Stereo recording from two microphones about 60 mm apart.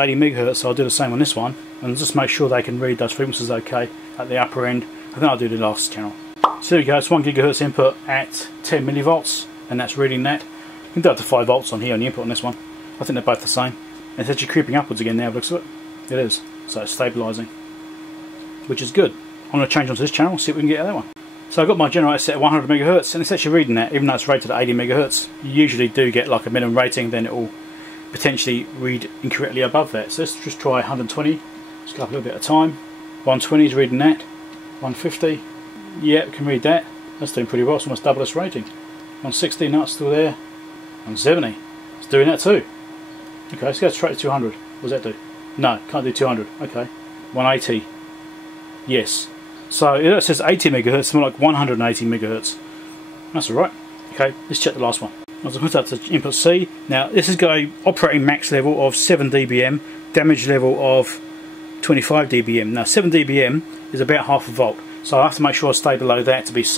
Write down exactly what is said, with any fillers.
eighty megahertz, so I'll do the same on this one and just make sure they can read those frequencies okay at the upper end. I think I'll do the last channel. So there we go, it's one gigahertz input at ten millivolts, and that's reading that. You can do up to five volts on here on the input on this one. I think they're both the same. And it's actually creeping upwards again now, looks of it. It is. So it's stabilising, which is good. I'm going to change onto this channel and see if we can get at that one. So I've got my generator set at one hundred megahertz, and it's actually reading that, even though it's rated at eighty megahertz. You usually do get like a minimum rating, then it will potentially read incorrectly above that. So let's just try one hundred twenty. Just go up a little bit at a time. one twenty is reading that. one fifty. Yeah, we can read that. That's doing pretty well. It's almost double its rating. one sixty, no, it's still there. one seventy. It's doing that too. Okay, let's go straight to two hundred. What does that do? No, can't do two hundred. Okay. one eighty. Yes. So it says eighty megahertz, more like one hundred eighty megahertz. That's alright. Okay, let's check the last one. I was hooked up to input C. Now this is got a operating max level of seven D B M, damage level of twenty-five D B M. Now seven D B M is about half a volt, so I have to make sure I stay below that to be safe.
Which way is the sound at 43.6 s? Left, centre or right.
Left.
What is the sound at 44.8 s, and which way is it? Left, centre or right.
Speech, left.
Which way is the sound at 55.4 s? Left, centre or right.
Left.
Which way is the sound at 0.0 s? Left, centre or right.
Left.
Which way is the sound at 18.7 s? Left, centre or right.
Left.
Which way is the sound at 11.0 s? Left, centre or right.
Left.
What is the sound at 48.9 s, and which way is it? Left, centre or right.
Speech, left.